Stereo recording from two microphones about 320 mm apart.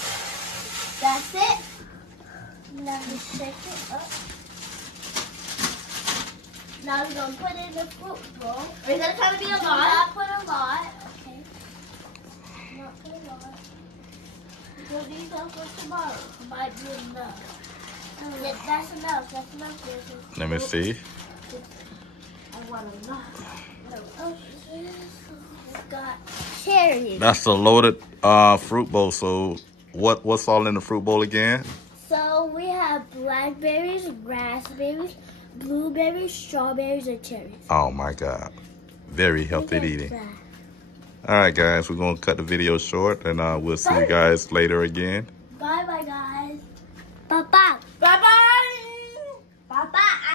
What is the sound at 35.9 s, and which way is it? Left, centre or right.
Speech, centre.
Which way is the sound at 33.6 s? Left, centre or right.
Left.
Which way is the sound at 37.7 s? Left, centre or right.
Centre.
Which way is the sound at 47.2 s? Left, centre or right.
Left.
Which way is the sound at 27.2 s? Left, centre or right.
Centre.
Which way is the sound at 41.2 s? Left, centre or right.
Centre.